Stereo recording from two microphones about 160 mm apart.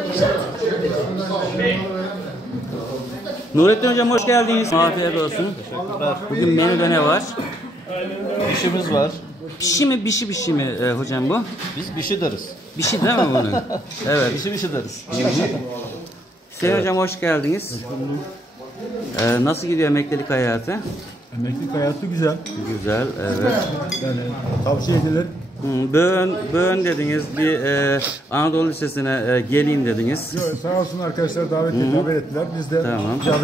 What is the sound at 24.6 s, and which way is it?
A man's voice, 25° left (ahead or behind).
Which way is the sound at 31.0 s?
25° left (ahead or behind).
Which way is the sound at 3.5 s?
20° left (ahead or behind).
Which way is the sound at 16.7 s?
15° left (ahead or behind).